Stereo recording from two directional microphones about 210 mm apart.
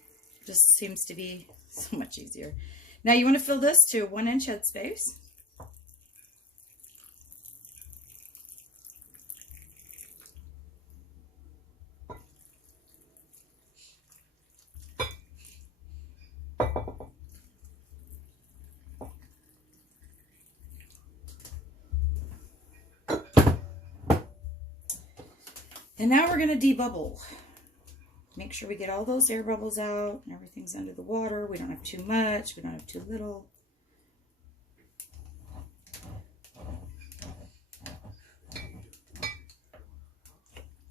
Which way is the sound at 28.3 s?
35° left (ahead or behind).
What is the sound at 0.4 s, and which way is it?
Speech, 35° left (ahead or behind).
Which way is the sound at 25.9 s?
40° left (ahead or behind).